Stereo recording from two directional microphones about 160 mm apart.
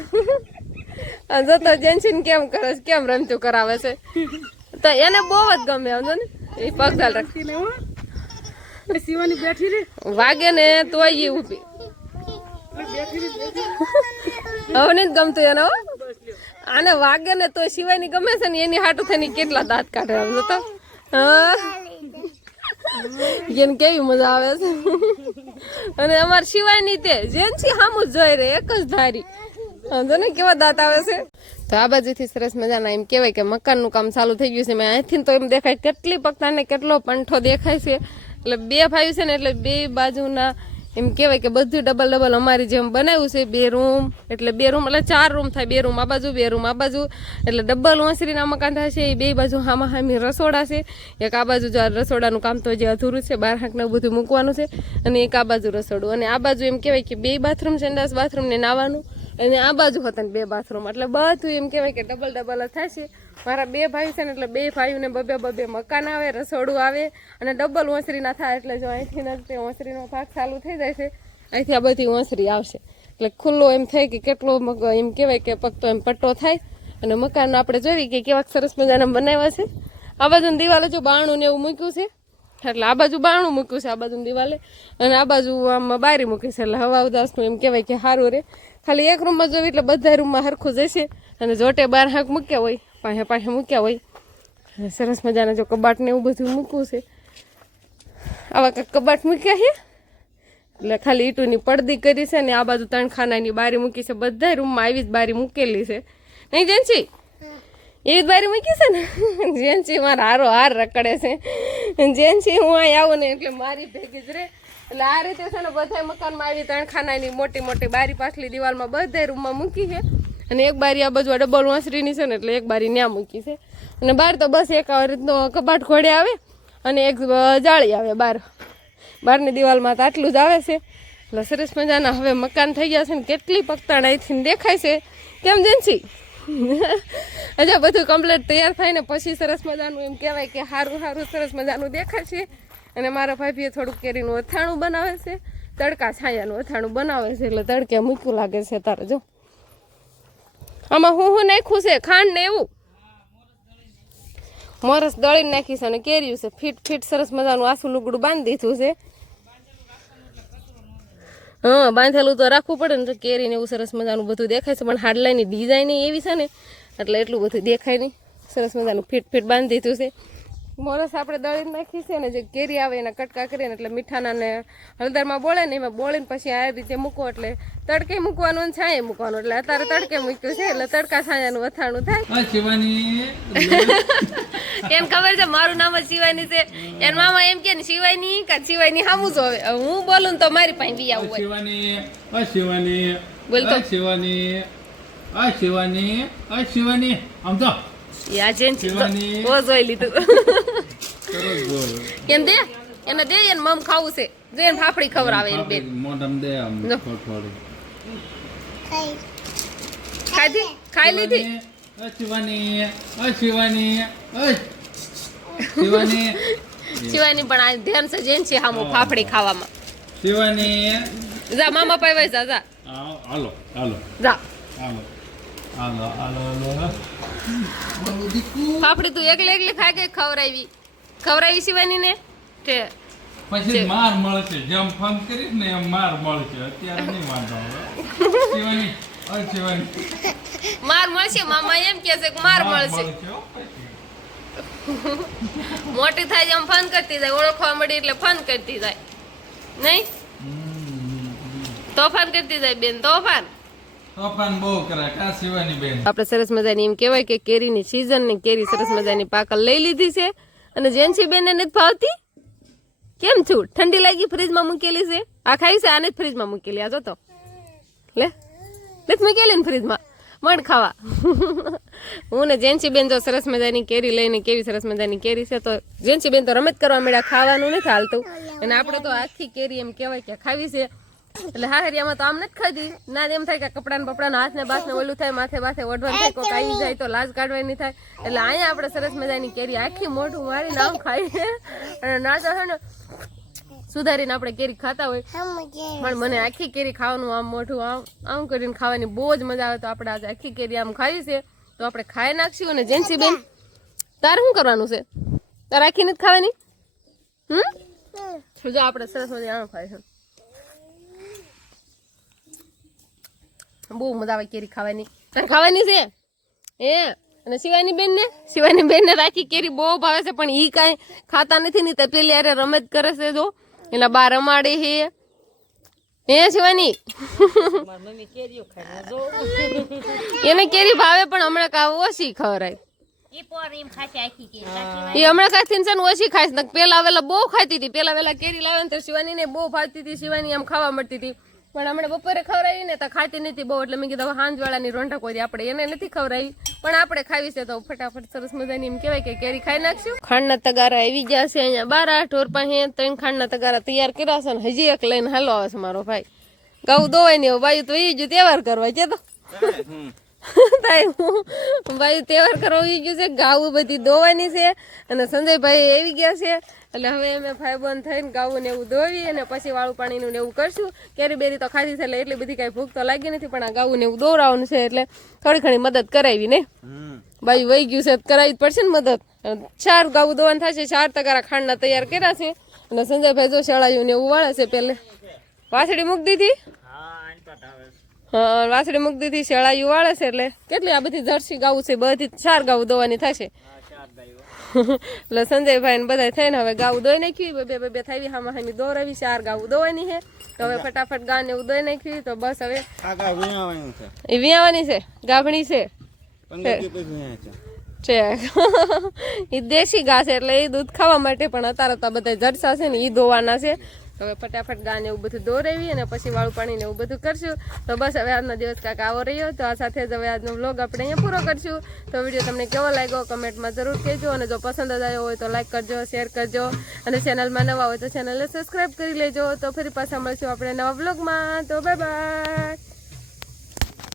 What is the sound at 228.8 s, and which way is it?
A woman's voice, 40° left (ahead or behind).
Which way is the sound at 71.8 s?
25° left (ahead or behind).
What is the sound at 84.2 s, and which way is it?
Speech, 35° left (ahead or behind).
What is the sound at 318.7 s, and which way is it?
A woman's voice, centre (ahead or behind).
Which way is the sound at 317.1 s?
60° left (ahead or behind).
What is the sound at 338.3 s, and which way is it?
Speech, 55° right (ahead or behind).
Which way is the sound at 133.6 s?
10° left (ahead or behind).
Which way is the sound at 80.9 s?
35° left (ahead or behind).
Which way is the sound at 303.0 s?
15° left (ahead or behind).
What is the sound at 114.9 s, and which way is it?
A woman's voice, 20° right (ahead or behind).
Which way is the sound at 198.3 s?
15° left (ahead or behind).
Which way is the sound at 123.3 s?
35° left (ahead or behind).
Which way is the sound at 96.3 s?
10° right (ahead or behind).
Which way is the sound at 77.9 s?
5° left (ahead or behind).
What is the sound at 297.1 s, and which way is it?
Speech, 10° right (ahead or behind).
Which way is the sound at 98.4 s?
10° left (ahead or behind).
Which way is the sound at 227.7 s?
15° left (ahead or behind).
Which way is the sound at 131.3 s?
10° left (ahead or behind).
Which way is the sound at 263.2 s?
10° left (ahead or behind).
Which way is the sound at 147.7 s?
30° left (ahead or behind).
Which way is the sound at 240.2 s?
50° left (ahead or behind).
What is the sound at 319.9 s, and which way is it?
A woman's voice, centre (ahead or behind).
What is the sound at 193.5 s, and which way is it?
A man's voice, 35° left (ahead or behind).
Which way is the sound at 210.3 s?
15° left (ahead or behind).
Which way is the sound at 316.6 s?
40° left (ahead or behind).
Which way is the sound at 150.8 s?
Centre (ahead or behind).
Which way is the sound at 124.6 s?
10° left (ahead or behind).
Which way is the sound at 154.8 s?
5° right (ahead or behind).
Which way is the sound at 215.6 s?
20° left (ahead or behind).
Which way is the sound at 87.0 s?
35° left (ahead or behind).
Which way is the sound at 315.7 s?
40° left (ahead or behind).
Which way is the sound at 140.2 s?
10° right (ahead or behind).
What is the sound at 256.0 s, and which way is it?
Speech, 15° left (ahead or behind).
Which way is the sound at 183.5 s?
5° left (ahead or behind).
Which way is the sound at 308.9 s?
20° right (ahead or behind).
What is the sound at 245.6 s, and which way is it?
A man's voice, 5° left (ahead or behind).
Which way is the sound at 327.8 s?
35° right (ahead or behind).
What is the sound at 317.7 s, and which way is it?
A woman's voice, 35° left (ahead or behind).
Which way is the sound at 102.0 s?
5° left (ahead or behind).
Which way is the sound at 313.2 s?
5° right (ahead or behind).